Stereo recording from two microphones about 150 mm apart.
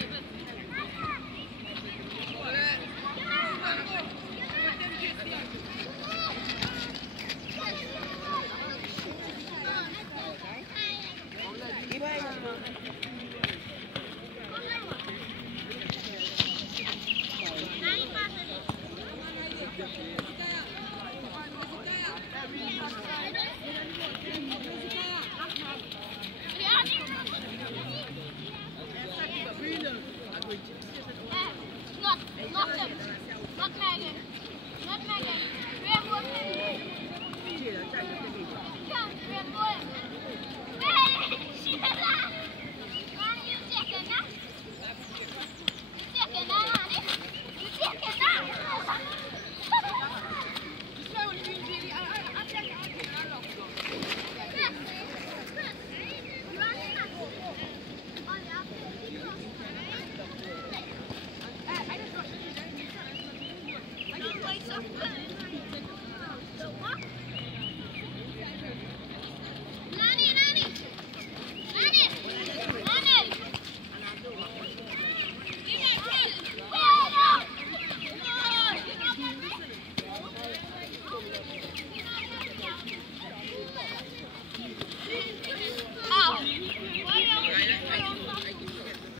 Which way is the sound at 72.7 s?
35° right (ahead or behind).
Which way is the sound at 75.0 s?
35° right (ahead or behind).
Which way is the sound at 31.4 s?
35° right (ahead or behind).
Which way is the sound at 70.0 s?
75° right (ahead or behind).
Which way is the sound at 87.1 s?
15° right (ahead or behind).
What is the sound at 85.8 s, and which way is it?
Children playing, centre (ahead or behind).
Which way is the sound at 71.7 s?
60° right (ahead or behind).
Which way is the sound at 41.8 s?
20° right (ahead or behind).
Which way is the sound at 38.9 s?
10° right (ahead or behind).